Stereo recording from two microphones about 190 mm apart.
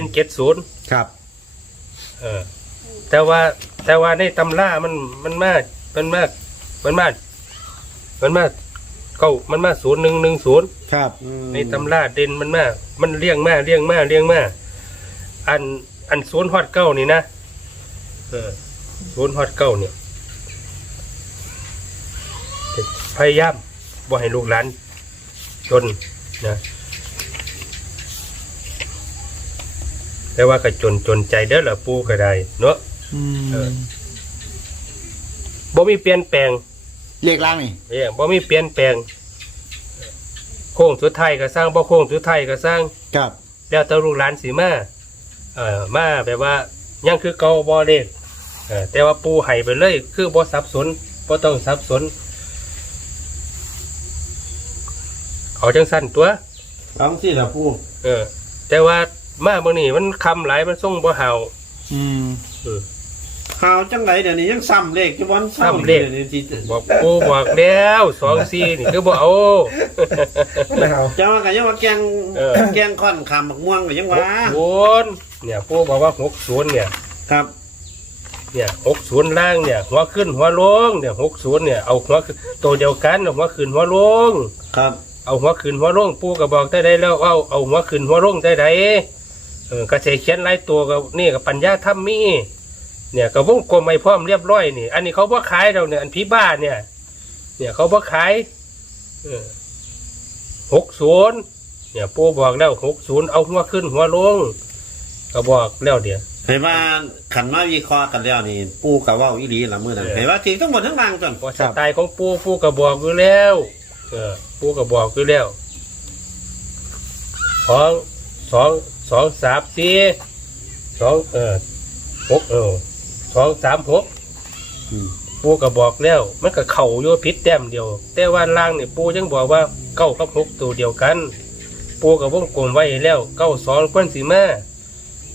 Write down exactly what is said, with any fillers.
เจ็ดศูนย์ครับเออแต่ว่าแต่ว่าในตำรามันมันมามันมามันมามันมาเก้ามันมาศูนย์หนึ่งหนึ่งศูนย์ครับในตำราเด่นมันมามันเลี้ยงมาเลี้ยงมาเลี้ยงมาอันอันศูนย์ฮอดเก้านี่นะเออศูนย์ฮอดเก้าเนี่ยพยายามบ่ให้ลูกหลานจนนะแต่ว่าก็จนจนใจเด้อล่ะปู่ก็ได้เนาะเออบ่มีเปลี่ยนแปลงเลขล่างนี่เออบ่มีเปลี่ยนแปลงโค้งสุดท้ายก็สร้างบ่โค้งสุดท้ายก็สร้างครับแล้วแต่ลูกหลานสิมาเอ่อมาแบบว่ายังคือเก่าบ่เลขเออแต่ว่าปู่ให้ไปเลยคือบ่สับสนบ่ต้องสับสนเอาจังสั้นตัวฟังสิล่ะปู่เออแต่ว่ามาบางนี่มันคำหลายมันส่งบ่เห่าอืมเออเห่าจังไรเดี๋ยวนี้ยังซ้ำเลขจะวันซ้ำเลขบอกปู่บอกแล้วสองสี่นี่คือบ่เอาเจ้ากันยังว่าแกงแกงค่อนคำบักม่วงหรือยังวะหกศูนย์เนี่ยปู่บอกว่าหกศูนย์เนี่ยครับเนี่ยหกศูนย์ล่างเนี่ยหัวขึ้นหัวลงเนี่ยหกศูนย์เนี่ยเอาหัวตัวเดียวกันเอาหัวขึ้นหัวลงครับเอาหัวขึ้นหัวลงปู่ก็บอกได้ได้แล้วเอาเอาหัวขึ้นหัวลงได้ได้เออกระเสเขียนหลายตัวกับนี่กับปัญญาธรรมมีเนี่ยกับวงกลมไม่พร้อมเรียบร้อยนี่อันนี้เขาบ่ขายเราเนี่ยอันพี่บ้านเนี่ยเนี่ยเขาบ่ขายเออหกศูนย์เนี่ยปู่บอกแล้วหกศูนย์เอาหัวขึ้นหัวลงก็บอกแล้วเดี๋ยวเห็นว่าขันมาวิเคราะห์กันแล้วนี่ปู่กับว่าอีหลีละมือนั่นเห็นว่าจริงทั้งหมดทั้งบางจนสไตล์ของปู่ปู่ก็บอกอยู่แล้วเออปู่ก็บอกอยู่แล้วสองสองสองสามสี่สองเออหกเออสองสามหกปู่ก็บอกแล้วมันก็เข่าโยพิษแต้มเดียวแต่ว่าล่างเนี่ยปู่ยังบอกว่าเก้ากับหกตัวเดียวกันปู่กับวงกลมไว้แล้วเก้าสองก้อนสีมา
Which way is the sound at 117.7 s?
5° left (ahead or behind).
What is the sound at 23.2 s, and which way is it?
Speech, 5° right (ahead or behind).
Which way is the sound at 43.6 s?
5° right (ahead or behind).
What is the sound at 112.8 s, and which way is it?
Cricket, centre (ahead or behind).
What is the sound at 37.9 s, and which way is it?
Speech, 5° right (ahead or behind).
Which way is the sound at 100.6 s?
Centre (ahead or behind).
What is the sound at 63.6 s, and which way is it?
Speech, 60° right (ahead or behind).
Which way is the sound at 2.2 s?
Centre (ahead or behind).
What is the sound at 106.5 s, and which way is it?
Speech, 55° right (ahead or behind).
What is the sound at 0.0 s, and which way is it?
Cricket, centre (ahead or behind).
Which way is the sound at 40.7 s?
Centre (ahead or behind).